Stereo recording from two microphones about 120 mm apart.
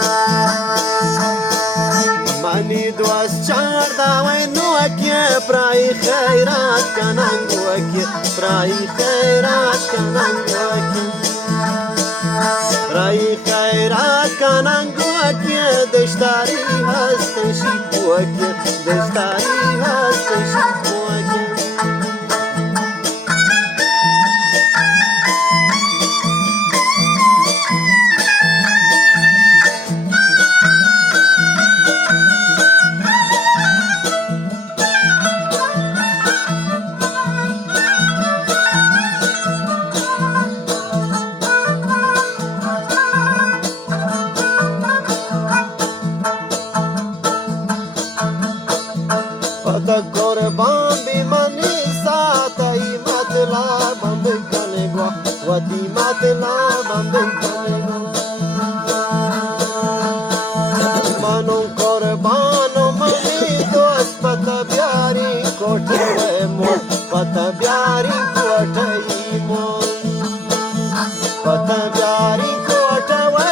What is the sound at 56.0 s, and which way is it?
Music, 30° right (ahead or behind).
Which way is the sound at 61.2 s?
30° right (ahead or behind).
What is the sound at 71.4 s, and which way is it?
Music, 20° right (ahead or behind).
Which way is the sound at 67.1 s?
25° right (ahead or behind).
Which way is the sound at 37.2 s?
10° right (ahead or behind).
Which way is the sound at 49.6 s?
35° right (ahead or behind).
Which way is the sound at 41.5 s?
20° right (ahead or behind).